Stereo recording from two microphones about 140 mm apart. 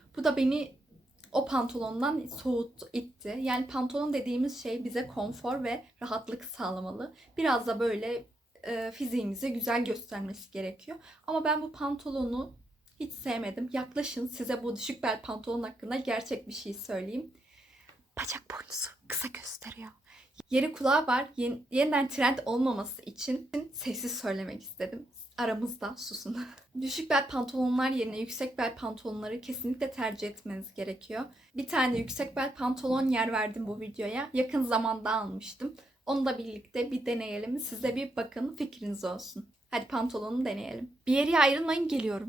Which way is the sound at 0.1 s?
Centre (ahead or behind).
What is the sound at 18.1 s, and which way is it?
Speech, 20° right (ahead or behind).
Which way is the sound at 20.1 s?
5° right (ahead or behind).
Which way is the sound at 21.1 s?
5° right (ahead or behind).